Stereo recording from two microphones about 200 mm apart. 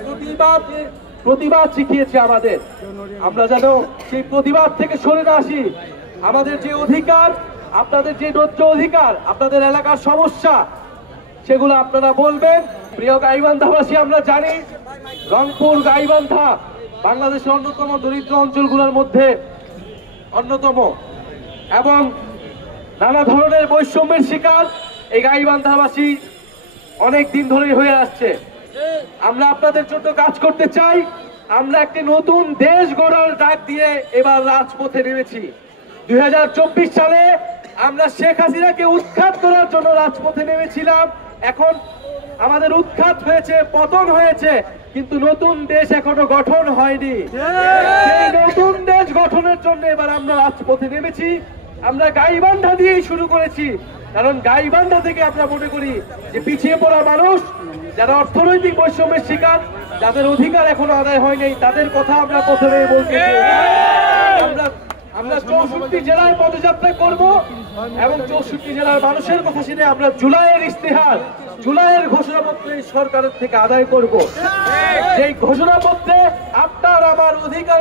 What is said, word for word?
প্রতিবাদ প্রতিবাদ শিখিয়েছে আমাদের, আমরা যেন সেই প্রতিবাদ থেকে সরে না আসি। আমাদের যে অধিকার, আপনাদের যে ন্যায্য অধিকার, আপনাদের এলাকার সমস্যা, সেগুলো আপনারা বলবেন। প্রিয় গাইবান্ধাবাসী, আমরা জানি রংপুর গাইবান্ধা বাংলাদেশের অন্যতম দরিদ্র অঞ্চলগুলোর মধ্যে অন্যতম এবং নানা ধরনের বৈষম্যের শিকার এই গাইবান্ধাবাসী অনেক দিন ধরেই হয়ে আসছে। আমরা আপনাদের জন্য কাজ করতে চাই। আমরা একটি নতুন দেশ গড়ার ডাক দিয়ে এবার রাজপথে নেমেছি। দুই হাজার চব্বিশ সালে আমরা শেখ হাসিনাকে উৎখাত করার জন্য রাজপথে নেমেছিলাম। এখন আমাদের উৎখাত হয়েছে, পতন হয়েছে, কিন্তু নতুন দেশ এখনো গঠন হয়নি। এই নতুন দেশ গঠনের জন্য এবার আমরা রাজপথে নেমেছি। আমরা গাইবান্ধা দিয়েই শুরু করেছি, কারণ গাইবান্ধা থেকে আমরা মনে করি যে পিছিয়ে পড়া মানুষ, যারা অর্থনৈতিক বৈষম্যের শিকার, যাদের অধিকার এখনো আদায় হয় নাই, তাদের কথা আমরা প্রথমে বলতে আমরা আমরা চৌষট্টি জেলায় পদযাত্রা করব এবং চৌষট্টি জেলার মানুষের কথা শুনে আমরা জুলাইয়ের ইস্তেহার, জুলাইয়ের ঘোষণাপত্র এই সরকারের থেকে আদায় করব। সেই ঘোষণাপত্রে আপনার আমার অধিকার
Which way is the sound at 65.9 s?
40° right (ahead or behind).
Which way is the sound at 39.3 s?
40° right (ahead or behind).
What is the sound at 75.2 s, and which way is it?
A man's voice, 45° right (ahead or behind).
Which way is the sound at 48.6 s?
40° right (ahead or behind).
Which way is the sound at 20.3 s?
35° right (ahead or behind).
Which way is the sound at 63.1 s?
5° right (ahead or behind).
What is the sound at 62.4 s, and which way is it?
Speech, 20° right (ahead or behind).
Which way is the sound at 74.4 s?
25° right (ahead or behind).